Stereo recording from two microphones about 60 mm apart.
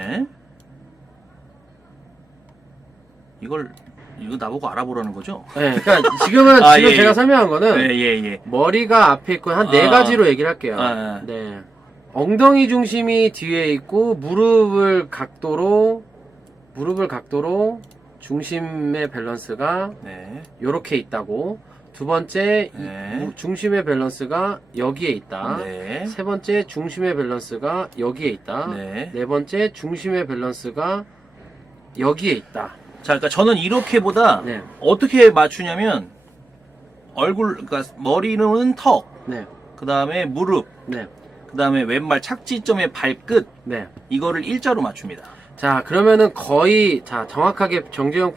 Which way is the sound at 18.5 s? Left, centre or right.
Centre.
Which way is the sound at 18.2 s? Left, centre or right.
Right.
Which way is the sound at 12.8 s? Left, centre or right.
Right.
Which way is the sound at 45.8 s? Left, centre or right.
Centre.